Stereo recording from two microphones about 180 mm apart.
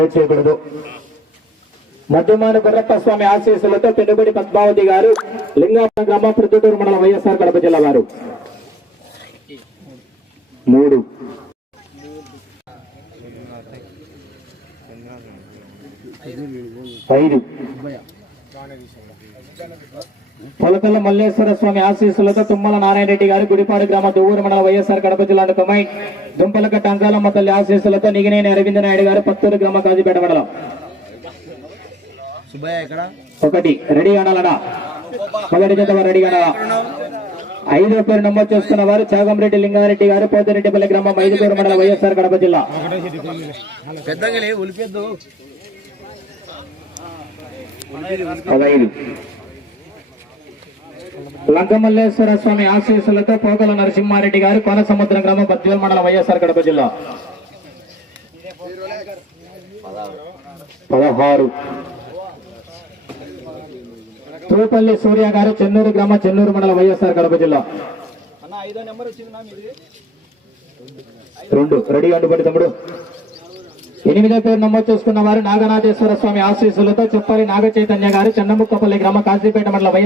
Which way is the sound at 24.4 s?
60° right (ahead or behind).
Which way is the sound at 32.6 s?
80° right.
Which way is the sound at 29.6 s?
65° right (ahead or behind).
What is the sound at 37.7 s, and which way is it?
A man's voice, 65° right (ahead or behind).